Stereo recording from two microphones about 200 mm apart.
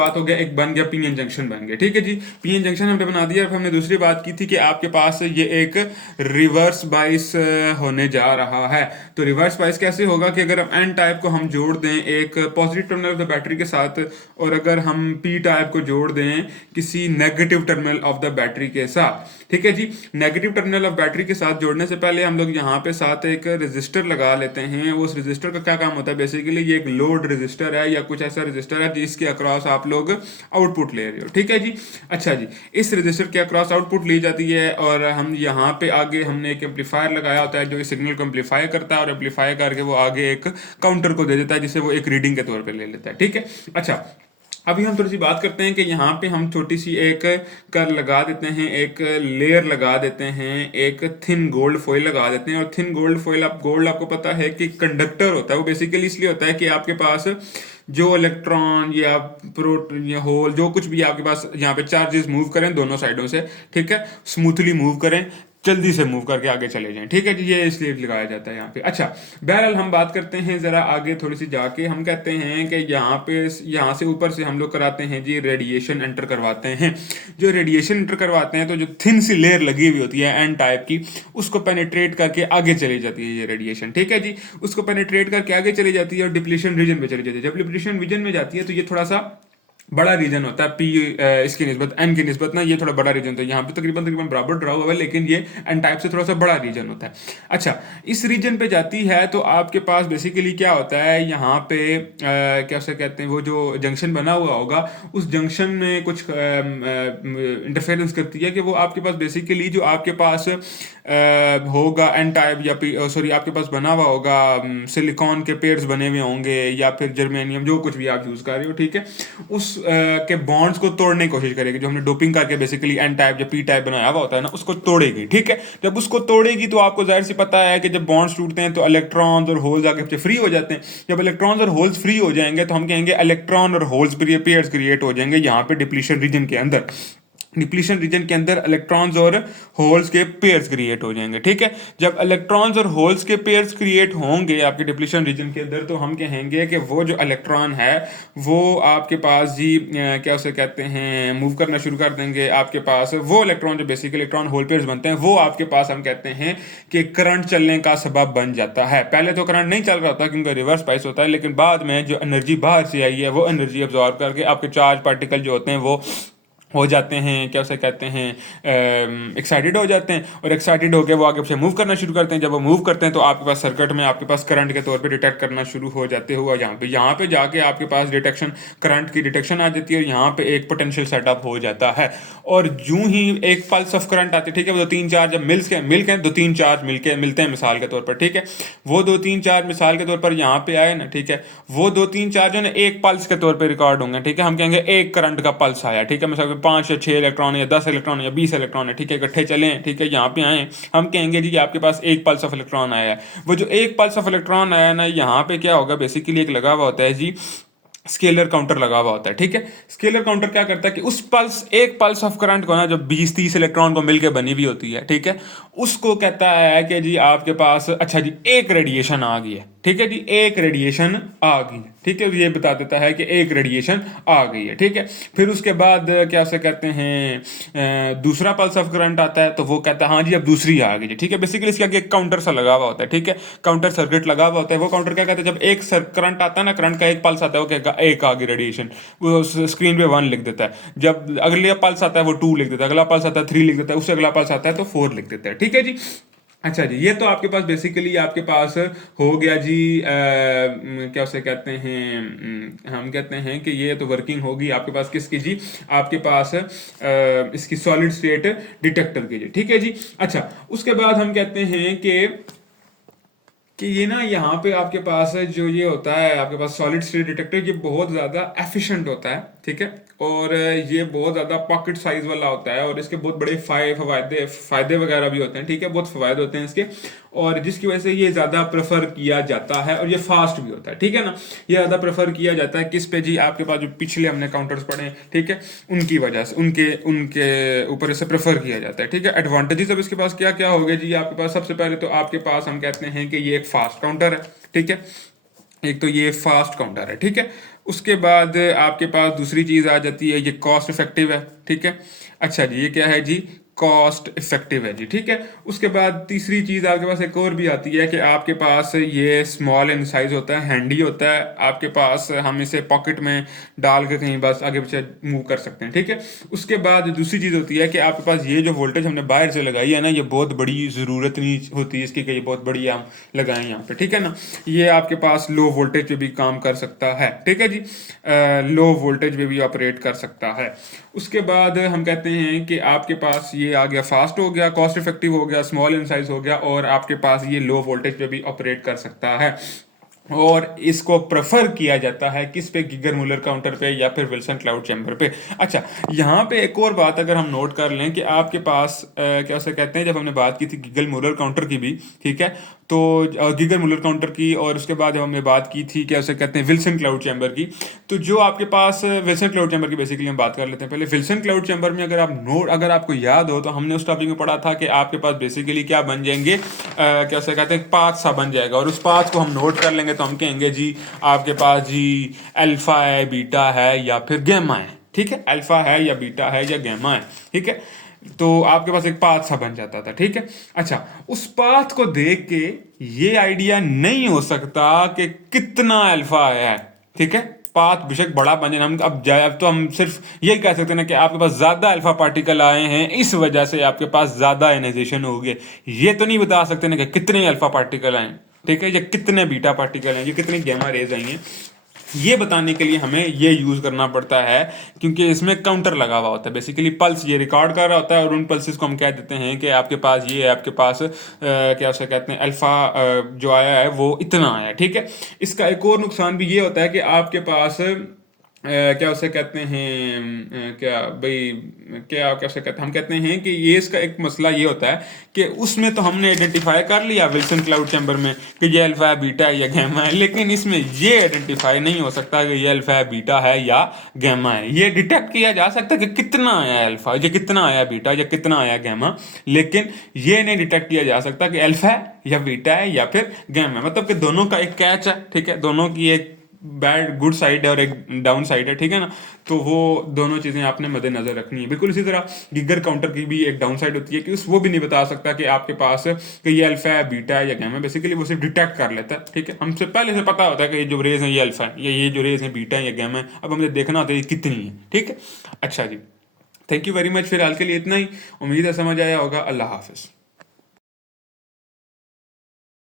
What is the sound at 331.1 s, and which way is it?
Speech, 60° left (ahead or behind).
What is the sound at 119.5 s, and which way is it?
Speech, 50° left (ahead or behind).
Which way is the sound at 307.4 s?
55° left (ahead or behind).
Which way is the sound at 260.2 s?
65° left (ahead or behind).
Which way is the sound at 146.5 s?
45° left (ahead or behind).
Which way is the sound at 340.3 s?
45° left (ahead or behind).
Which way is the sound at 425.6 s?
40° left (ahead or behind).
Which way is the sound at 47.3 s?
60° left (ahead or behind).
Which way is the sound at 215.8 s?
40° left (ahead or behind).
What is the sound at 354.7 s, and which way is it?
Speech, 40° left (ahead or behind).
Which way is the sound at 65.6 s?
30° left (ahead or behind).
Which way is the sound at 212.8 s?
30° left (ahead or behind).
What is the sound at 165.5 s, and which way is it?
A man's voice, 35° left (ahead or behind).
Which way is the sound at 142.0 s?
30° left (ahead or behind).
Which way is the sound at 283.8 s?
40° left (ahead or behind).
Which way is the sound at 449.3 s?
40° left (ahead or behind).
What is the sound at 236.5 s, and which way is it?
Speech, 35° left (ahead or behind).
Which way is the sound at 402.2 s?
40° left (ahead or behind).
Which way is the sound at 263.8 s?
55° left (ahead or behind).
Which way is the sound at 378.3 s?
45° left (ahead or behind).